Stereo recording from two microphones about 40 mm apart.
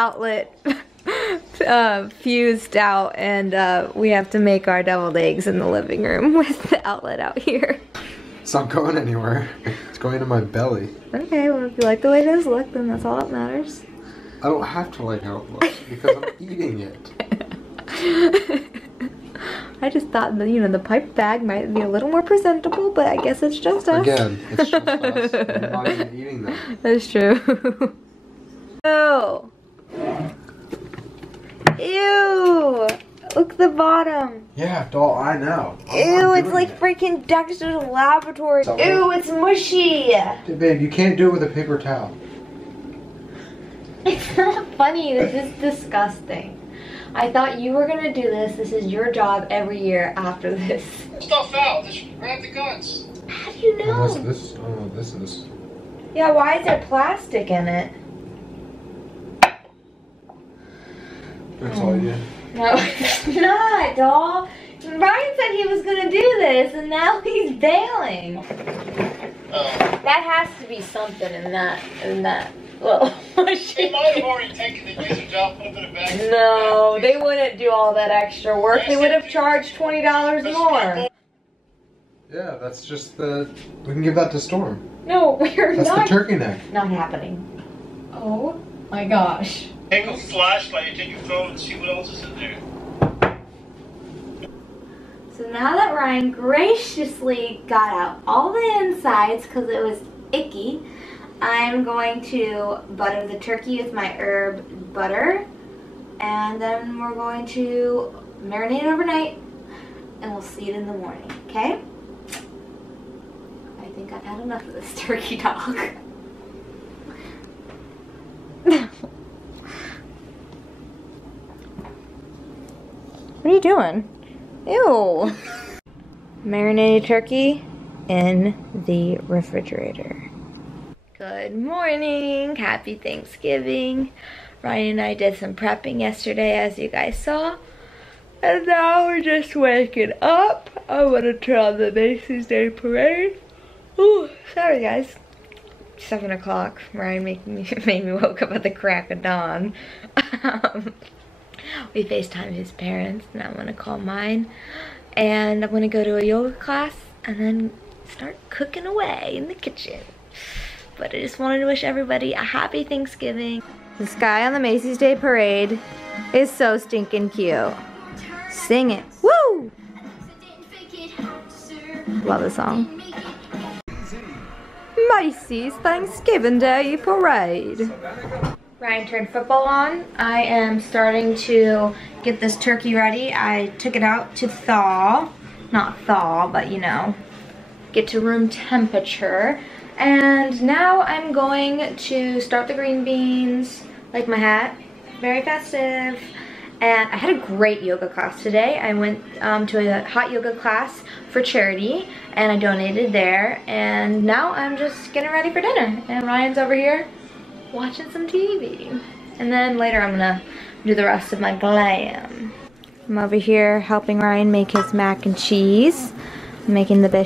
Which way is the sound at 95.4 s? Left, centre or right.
Centre.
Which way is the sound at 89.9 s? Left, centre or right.
Centre.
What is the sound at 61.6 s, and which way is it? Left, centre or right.
A woman's voice, centre.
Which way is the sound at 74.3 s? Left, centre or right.
Centre.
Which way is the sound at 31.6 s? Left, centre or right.
Centre.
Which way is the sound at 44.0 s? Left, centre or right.
Centre.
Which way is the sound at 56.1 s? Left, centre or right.
Centre.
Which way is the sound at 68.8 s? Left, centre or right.
Centre.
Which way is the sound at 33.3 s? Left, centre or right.
Centre.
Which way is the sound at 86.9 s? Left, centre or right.
Centre.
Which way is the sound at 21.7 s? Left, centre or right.
Centre.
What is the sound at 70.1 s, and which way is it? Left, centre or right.
A woman's voice, centre.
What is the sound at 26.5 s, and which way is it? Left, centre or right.
Speech, centre.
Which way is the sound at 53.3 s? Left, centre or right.
Centre.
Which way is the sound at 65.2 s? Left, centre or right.
Centre.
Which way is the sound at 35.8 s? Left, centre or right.
Centre.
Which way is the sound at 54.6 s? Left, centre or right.
Centre.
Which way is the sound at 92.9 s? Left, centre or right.
Centre.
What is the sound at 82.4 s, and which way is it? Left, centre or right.
Speech, centre.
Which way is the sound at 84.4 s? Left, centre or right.
Centre.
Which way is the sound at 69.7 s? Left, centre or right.
Left.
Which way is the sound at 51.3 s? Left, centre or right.
Centre.